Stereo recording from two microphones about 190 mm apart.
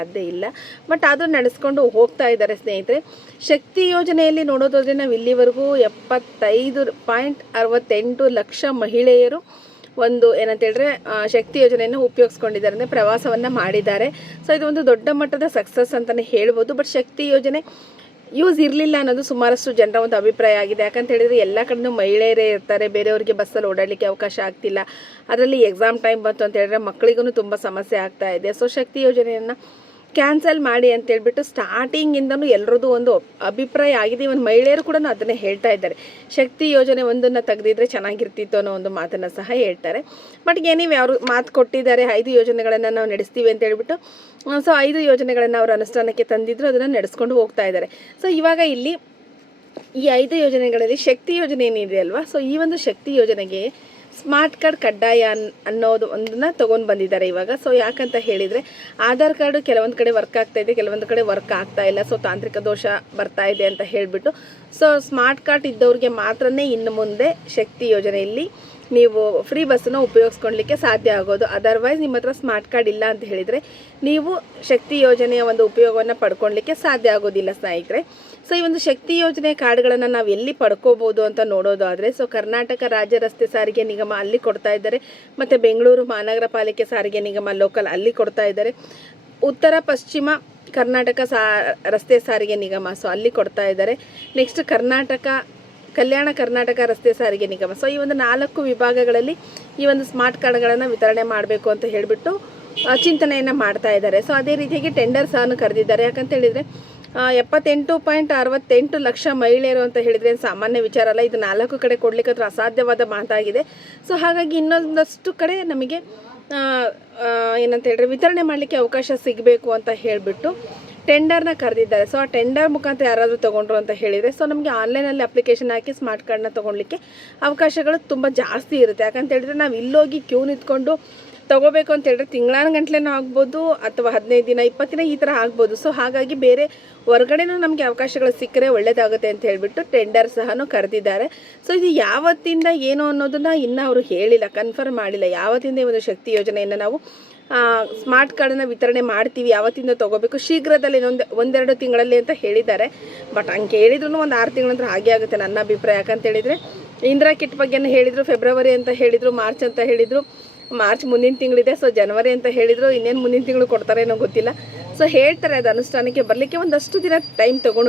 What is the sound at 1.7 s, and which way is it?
Speech, 15° right (ahead or behind).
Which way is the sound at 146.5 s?
10° right (ahead or behind).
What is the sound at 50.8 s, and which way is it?
Speech, 10° right (ahead or behind).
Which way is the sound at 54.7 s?
10° right (ahead or behind).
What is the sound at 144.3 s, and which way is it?
Speech, 5° right (ahead or behind).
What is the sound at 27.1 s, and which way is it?
Speech, 25° right (ahead or behind).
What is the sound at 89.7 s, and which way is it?
Speech, centre (ahead or behind).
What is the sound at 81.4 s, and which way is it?
Speech, 20° right (ahead or behind).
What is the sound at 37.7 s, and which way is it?
A woman's voice, 5° right (ahead or behind).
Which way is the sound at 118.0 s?
5° right (ahead or behind).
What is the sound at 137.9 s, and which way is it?
Speech, 5° right (ahead or behind).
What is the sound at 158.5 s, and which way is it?
Speech, 5° right (ahead or behind).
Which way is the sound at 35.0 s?
5° right (ahead or behind).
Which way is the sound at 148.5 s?
5° right (ahead or behind).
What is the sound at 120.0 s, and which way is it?
Speech, 5° right (ahead or behind).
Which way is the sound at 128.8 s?
5° right (ahead or behind).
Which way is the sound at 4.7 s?
Centre (ahead or behind).